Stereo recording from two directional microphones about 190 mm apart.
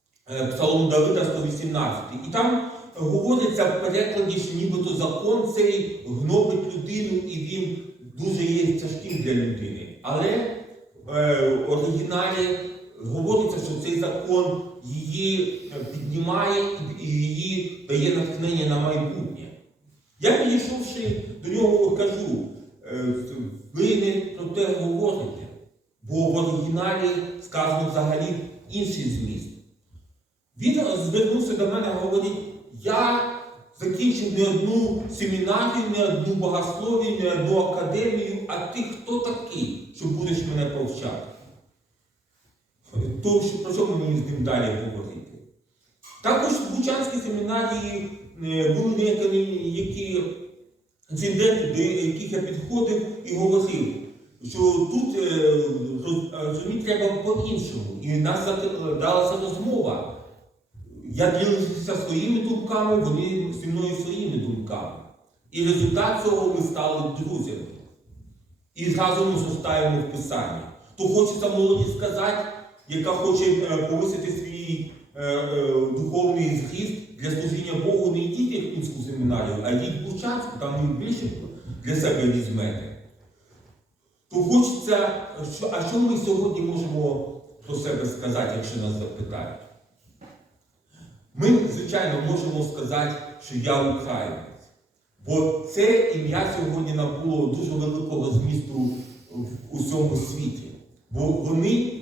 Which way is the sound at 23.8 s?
Centre (ahead or behind).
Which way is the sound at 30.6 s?
Centre (ahead or behind).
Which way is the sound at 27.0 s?
Centre (ahead or behind).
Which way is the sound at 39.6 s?
Centre (ahead or behind).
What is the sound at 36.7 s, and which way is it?
Speech, centre (ahead or behind).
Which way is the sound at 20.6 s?
Centre (ahead or behind).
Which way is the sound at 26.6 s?
15° right (ahead or behind).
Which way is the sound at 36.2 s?
15° right (ahead or behind).